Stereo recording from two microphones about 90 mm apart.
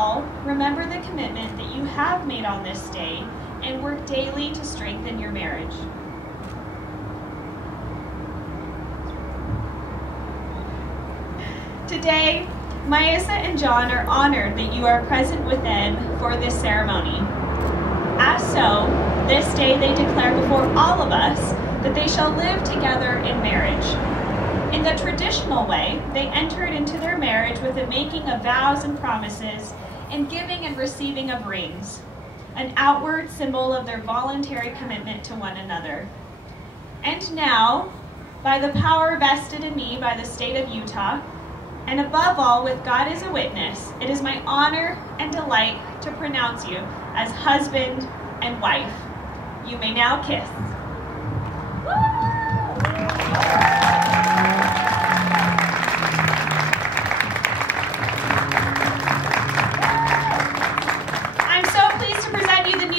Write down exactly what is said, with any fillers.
Remember the commitment that you have made on this day and work daily to strengthen your marriage. Today, Maisa and John are honored that you are present with them for this ceremony. As so, this day they declare before all of us that they shall live together in marriage. In the traditional way, they entered into their marriage with the making of vows and promises and giving and receiving of rings, an outward symbol of their voluntary commitment to one another. And now, by the power vested in me by the state of Utah, and above all, with God as a witness, it is my honor and delight to pronounce you as husband and wife. You may now kiss. I'm so pleased to present you the new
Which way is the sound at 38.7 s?
20° left (ahead or behind).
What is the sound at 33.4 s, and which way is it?
A woman's voice, 20° left (ahead or behind).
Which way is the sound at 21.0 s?
15° left (ahead or behind).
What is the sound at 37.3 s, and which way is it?
A woman's voice, 15° left (ahead or behind).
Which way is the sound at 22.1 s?
20° left (ahead or behind).